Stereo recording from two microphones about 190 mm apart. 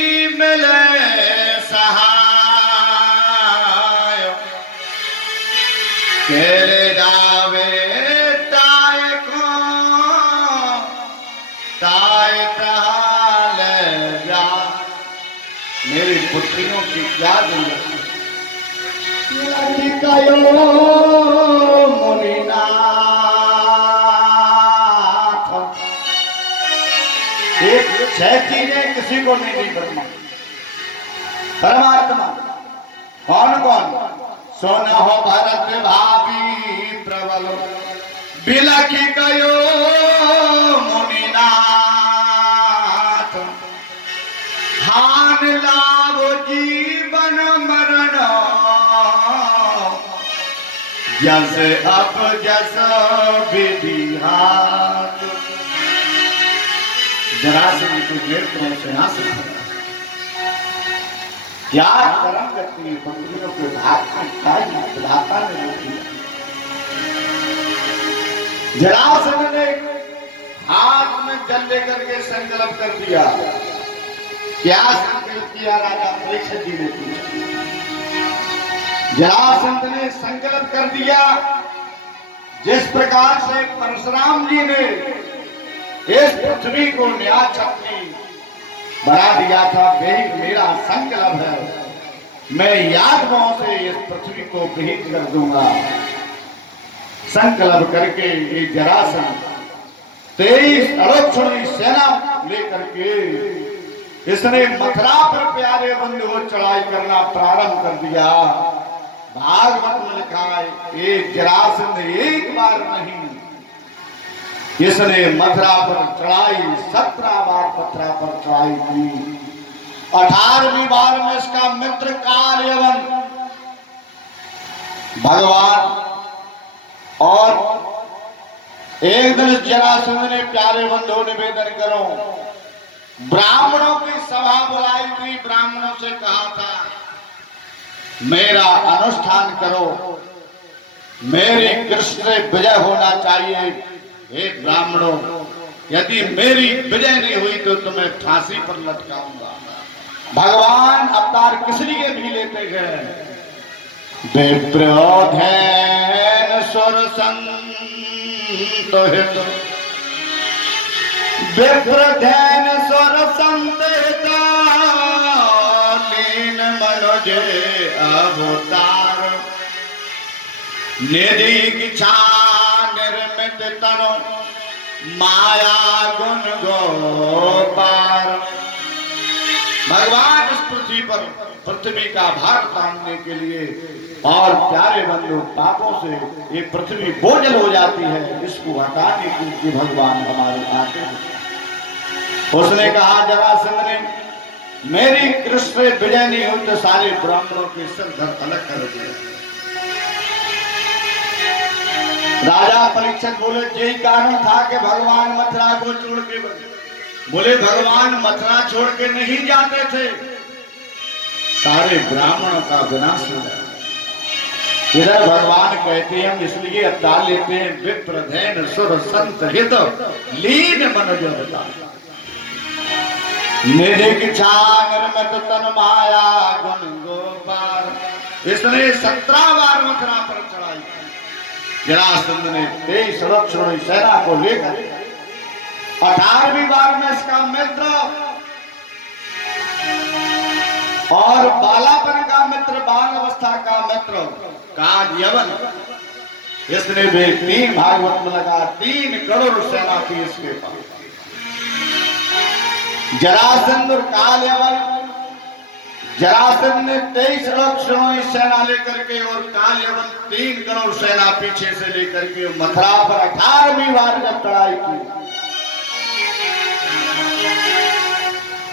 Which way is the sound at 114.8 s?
45° left (ahead or behind).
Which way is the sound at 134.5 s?
35° left (ahead or behind).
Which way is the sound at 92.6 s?
50° left (ahead or behind).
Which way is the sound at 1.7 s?
40° left (ahead or behind).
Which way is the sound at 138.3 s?
35° left (ahead or behind).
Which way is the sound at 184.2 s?
40° left (ahead or behind).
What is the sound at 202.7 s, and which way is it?
A man's voice, 55° left (ahead or behind).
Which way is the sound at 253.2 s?
40° left (ahead or behind).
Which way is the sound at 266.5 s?
55° left (ahead or behind).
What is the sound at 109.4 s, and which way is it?
A man's voice, 45° left (ahead or behind).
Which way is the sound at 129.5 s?
30° left (ahead or behind).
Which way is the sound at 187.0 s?
50° left (ahead or behind).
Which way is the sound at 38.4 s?
55° left (ahead or behind).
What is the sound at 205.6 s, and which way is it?
A man's voice, 50° left (ahead or behind).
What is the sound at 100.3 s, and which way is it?
A man's voice, 50° left (ahead or behind).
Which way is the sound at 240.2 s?
55° left (ahead or behind).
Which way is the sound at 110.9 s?
45° left (ahead or behind).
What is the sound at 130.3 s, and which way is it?
A man's voice, 30° left (ahead or behind).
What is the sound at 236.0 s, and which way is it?
A man's voice, 40° left (ahead or behind).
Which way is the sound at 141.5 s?
40° left (ahead or behind).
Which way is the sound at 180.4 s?
45° left (ahead or behind).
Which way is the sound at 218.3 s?
45° left (ahead or behind).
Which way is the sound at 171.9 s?
40° left (ahead or behind).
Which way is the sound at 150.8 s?
35° left (ahead or behind).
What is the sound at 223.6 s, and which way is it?
A man's voice, 45° left (ahead or behind).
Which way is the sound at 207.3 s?
50° left (ahead or behind).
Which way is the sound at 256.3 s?
40° left (ahead or behind).